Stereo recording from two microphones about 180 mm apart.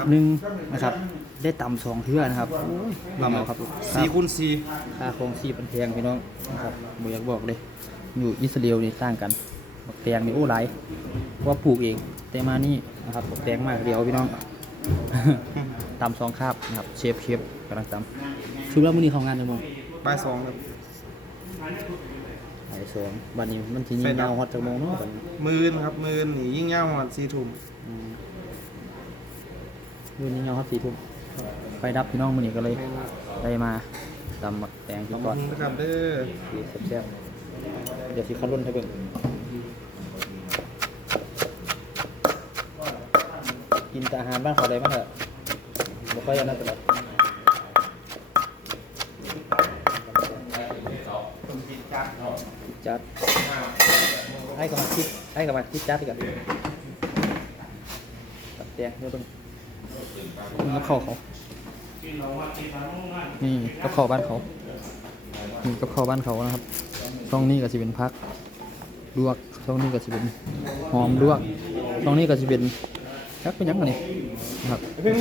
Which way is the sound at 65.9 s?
Centre (ahead or behind).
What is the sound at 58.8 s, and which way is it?
Speech, centre (ahead or behind).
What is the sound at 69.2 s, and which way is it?
Speech, centre (ahead or behind).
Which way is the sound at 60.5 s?
Centre (ahead or behind).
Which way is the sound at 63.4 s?
5° left (ahead or behind).